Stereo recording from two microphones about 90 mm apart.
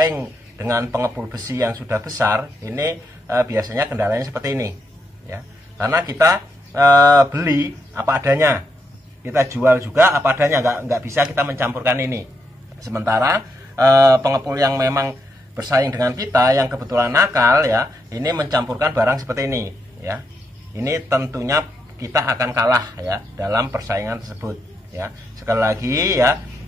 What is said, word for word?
dengan pengepul besi yang sudah besar, ini e, biasanya kendalanya seperti ini, ya. Karena kita e, beli apa adanya, kita jual juga apa adanya, nggak nggak bisa kita mencampurkan ini. Sementara e, pengepul yang memang bersaing dengan kita, yang kebetulan nakal, ya, ini mencampurkan barang seperti ini, ya. Ini tentunya kita akan kalah, ya, dalam persaingan tersebut, ya. Sekali lagi, ya,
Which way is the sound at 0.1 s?
20° right (ahead or behind).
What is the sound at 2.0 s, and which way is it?
A man's voice, 40° right (ahead or behind).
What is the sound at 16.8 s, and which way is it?
Speech, 35° right (ahead or behind).